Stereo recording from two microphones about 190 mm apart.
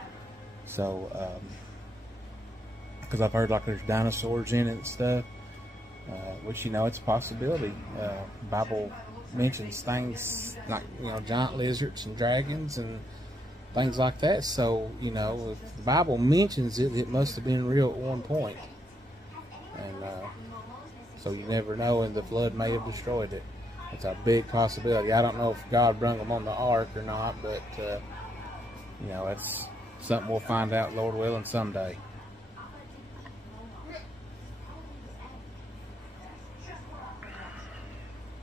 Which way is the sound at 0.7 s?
15° right (ahead or behind).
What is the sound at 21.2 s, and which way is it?
Speech, 20° right (ahead or behind).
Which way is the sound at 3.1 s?
15° right (ahead or behind).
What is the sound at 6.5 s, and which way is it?
Speech, 15° right (ahead or behind).